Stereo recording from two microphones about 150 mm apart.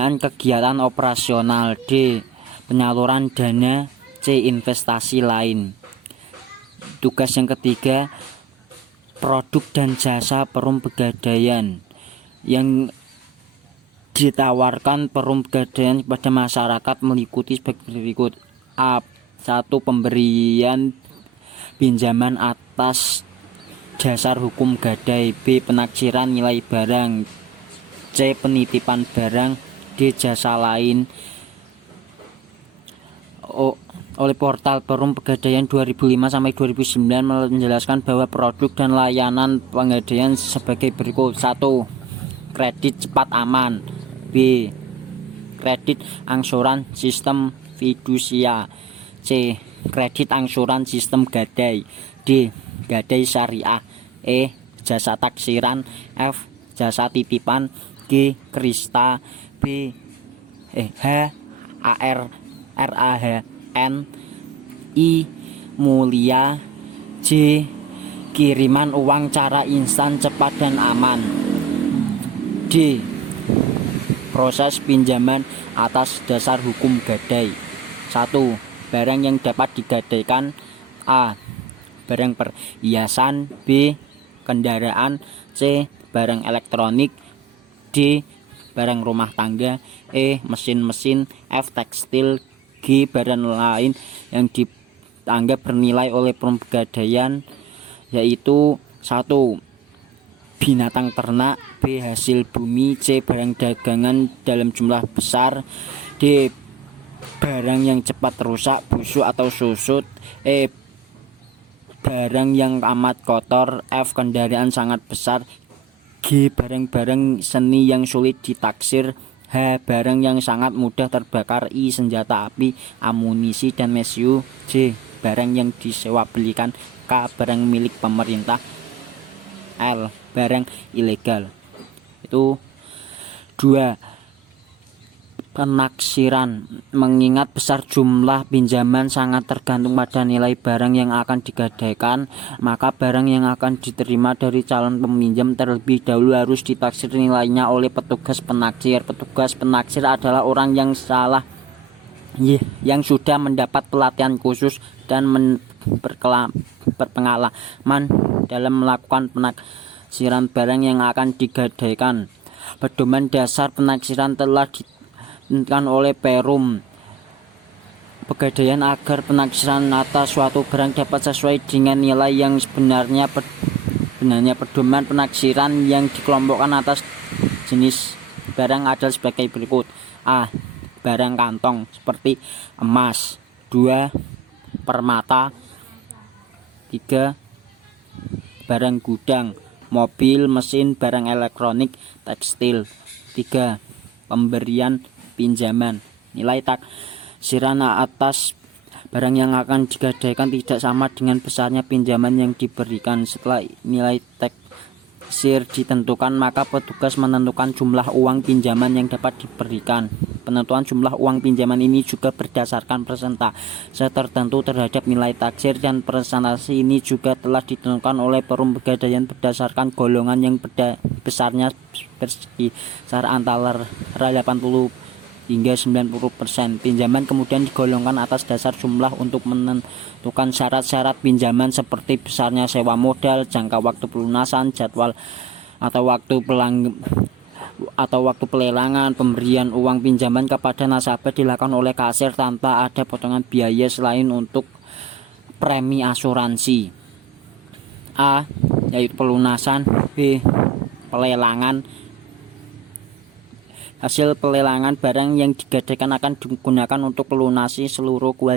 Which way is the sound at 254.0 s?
45° right (ahead or behind).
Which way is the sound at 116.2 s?
60° right (ahead or behind).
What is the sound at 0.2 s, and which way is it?
A man's voice, 45° right (ahead or behind).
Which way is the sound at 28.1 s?
60° right (ahead or behind).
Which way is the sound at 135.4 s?
45° right (ahead or behind).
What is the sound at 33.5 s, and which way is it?
Speech, 40° right (ahead or behind).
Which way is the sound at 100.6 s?
55° right (ahead or behind).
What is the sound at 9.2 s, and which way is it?
A man's voice, 50° right (ahead or behind).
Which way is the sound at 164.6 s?
40° right (ahead or behind).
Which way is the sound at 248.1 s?
45° right (ahead or behind).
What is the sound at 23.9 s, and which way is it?
Speech, 50° right (ahead or behind).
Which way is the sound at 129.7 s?
50° right (ahead or behind).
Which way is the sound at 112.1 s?
55° right (ahead or behind).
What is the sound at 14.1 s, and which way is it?
A man's voice, 55° right (ahead or behind).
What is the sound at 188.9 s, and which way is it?
Speech, 35° right (ahead or behind).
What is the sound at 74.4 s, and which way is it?
Speech, 45° right (ahead or behind).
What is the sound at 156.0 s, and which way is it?
A man's voice, 40° right (ahead or behind).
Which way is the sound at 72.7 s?
45° right (ahead or behind).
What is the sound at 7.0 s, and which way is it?
A man's voice, 45° right (ahead or behind).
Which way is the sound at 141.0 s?
35° right (ahead or behind).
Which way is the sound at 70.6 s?
50° right (ahead or behind).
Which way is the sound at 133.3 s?
45° right (ahead or behind).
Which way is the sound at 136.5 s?
30° right (ahead or behind).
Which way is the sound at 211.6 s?
40° right (ahead or behind).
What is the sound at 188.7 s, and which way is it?
Speech, 45° right (ahead or behind).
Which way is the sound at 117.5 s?
50° right (ahead or behind).